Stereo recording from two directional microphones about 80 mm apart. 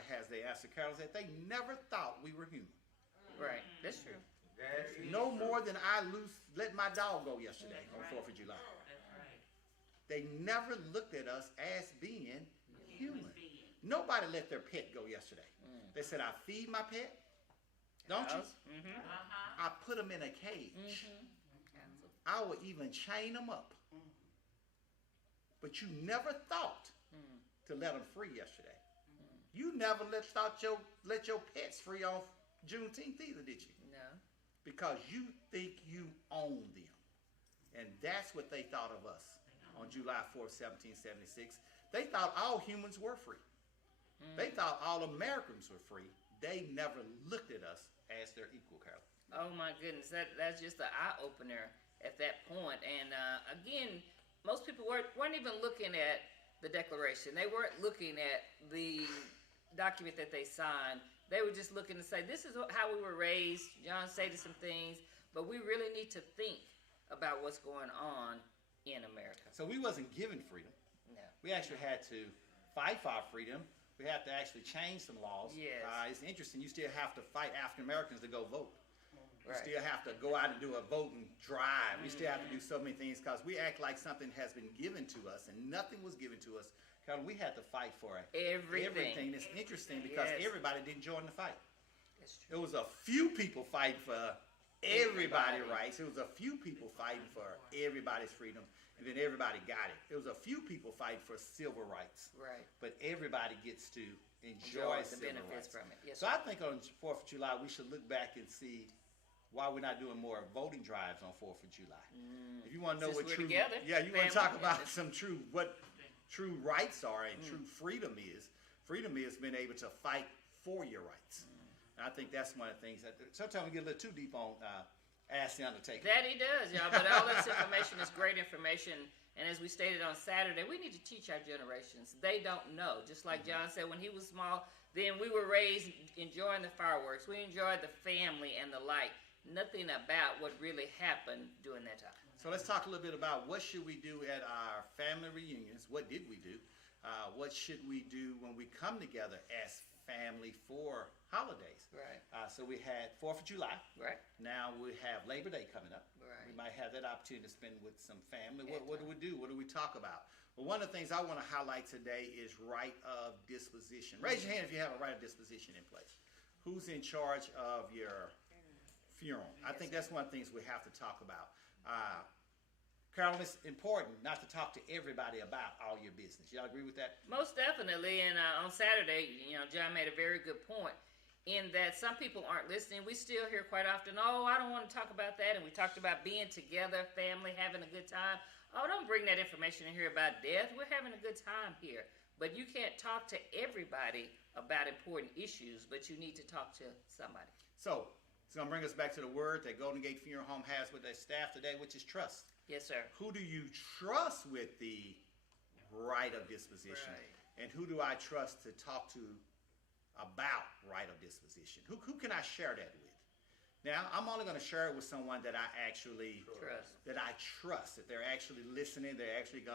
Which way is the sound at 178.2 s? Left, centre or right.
Right.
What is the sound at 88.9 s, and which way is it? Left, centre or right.
Speech, right.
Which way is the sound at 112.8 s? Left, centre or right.
Centre.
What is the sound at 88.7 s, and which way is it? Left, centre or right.
Speech, centre.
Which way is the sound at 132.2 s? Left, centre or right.
Right.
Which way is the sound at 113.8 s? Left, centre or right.
Centre.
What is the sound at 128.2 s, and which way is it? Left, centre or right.
A man's voice, right.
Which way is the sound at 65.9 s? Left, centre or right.
Right.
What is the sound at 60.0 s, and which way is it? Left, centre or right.
A man's voice, right.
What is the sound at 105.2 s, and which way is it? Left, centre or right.
Speech, right.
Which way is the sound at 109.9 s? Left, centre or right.
Centre.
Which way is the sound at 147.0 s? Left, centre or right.
Centre.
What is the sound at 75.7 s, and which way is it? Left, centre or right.
A man's voice, centre.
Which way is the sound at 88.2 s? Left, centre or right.
Right.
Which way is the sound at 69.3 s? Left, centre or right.
Centre.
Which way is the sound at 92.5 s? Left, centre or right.
Centre.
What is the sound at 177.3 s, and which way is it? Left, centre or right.
Speech, right.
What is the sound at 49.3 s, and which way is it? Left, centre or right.
A man's voice, right.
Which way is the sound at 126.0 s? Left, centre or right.
Right.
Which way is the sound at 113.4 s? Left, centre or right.
Right.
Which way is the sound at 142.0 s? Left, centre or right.
Centre.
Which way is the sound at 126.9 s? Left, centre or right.
Centre.